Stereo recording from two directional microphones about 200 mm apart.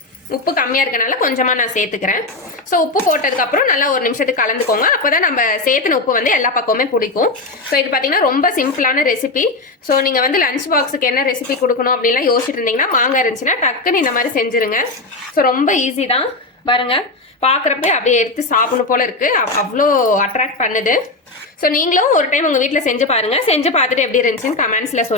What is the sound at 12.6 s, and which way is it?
A woman's voice, 40° left (ahead or behind).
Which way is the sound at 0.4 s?
45° left (ahead or behind).